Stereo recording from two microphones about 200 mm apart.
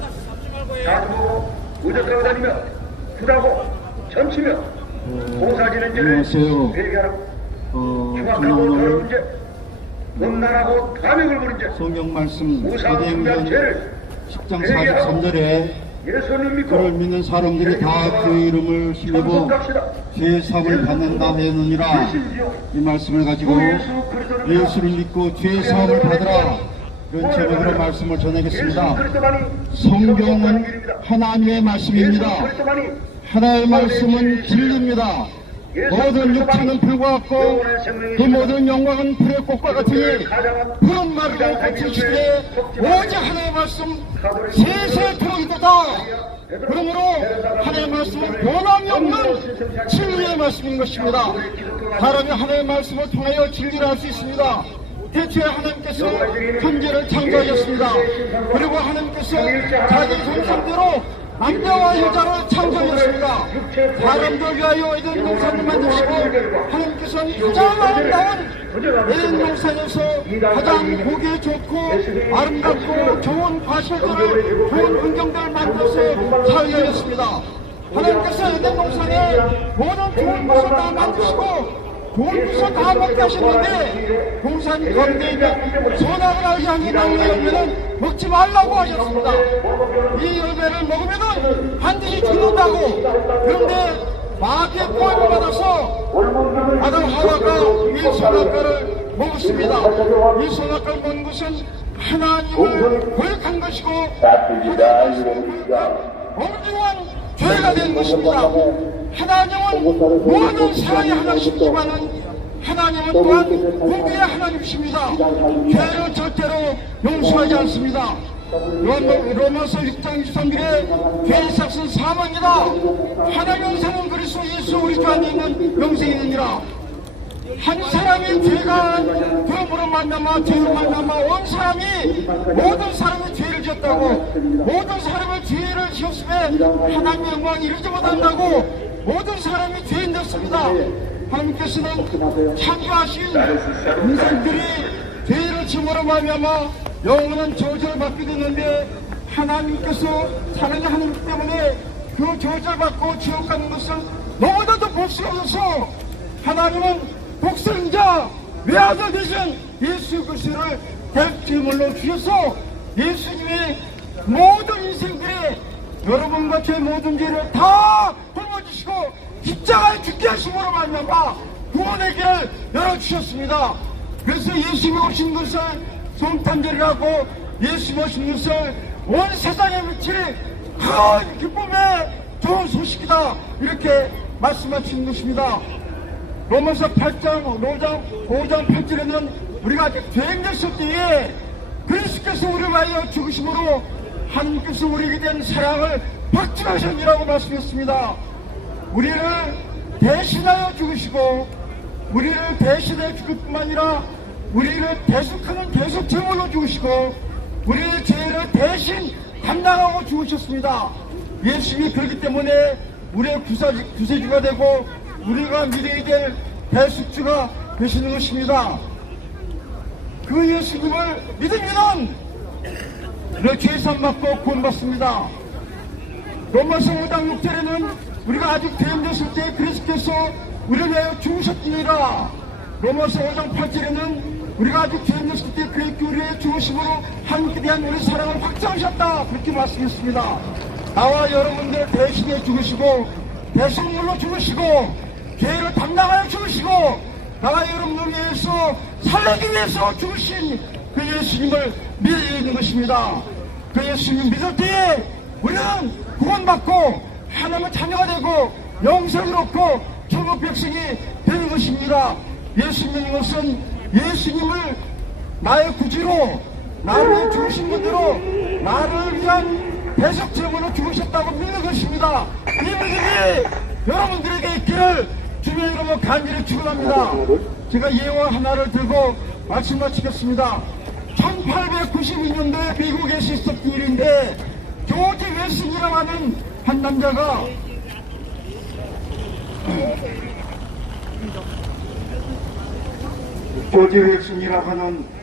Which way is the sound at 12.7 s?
60° right (ahead or behind).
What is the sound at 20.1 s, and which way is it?
A man's voice, 35° left (ahead or behind).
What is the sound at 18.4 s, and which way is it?
A man's voice, 30° left (ahead or behind).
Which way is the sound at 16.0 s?
55° right (ahead or behind).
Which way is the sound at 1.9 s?
60° right (ahead or behind).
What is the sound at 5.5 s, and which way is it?
A man's voice, 60° right (ahead or behind).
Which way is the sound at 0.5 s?
35° left (ahead or behind).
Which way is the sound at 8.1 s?
60° right (ahead or behind).